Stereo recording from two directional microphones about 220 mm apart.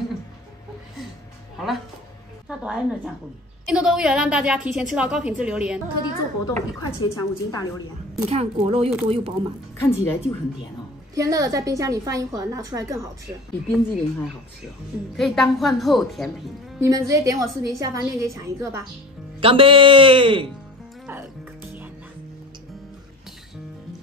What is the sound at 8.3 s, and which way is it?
A woman's voice, 25° right (ahead or behind).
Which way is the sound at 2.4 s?
5° right (ahead or behind).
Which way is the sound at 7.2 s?
15° left (ahead or behind).